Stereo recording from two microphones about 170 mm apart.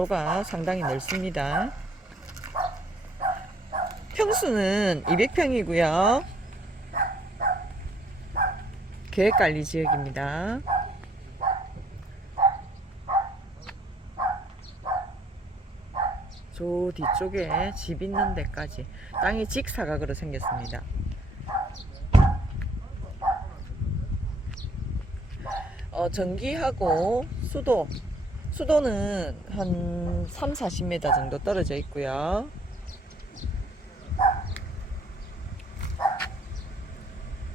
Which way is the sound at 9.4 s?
5° right (ahead or behind).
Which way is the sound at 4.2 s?
5° right (ahead or behind).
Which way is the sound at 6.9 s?
60° right (ahead or behind).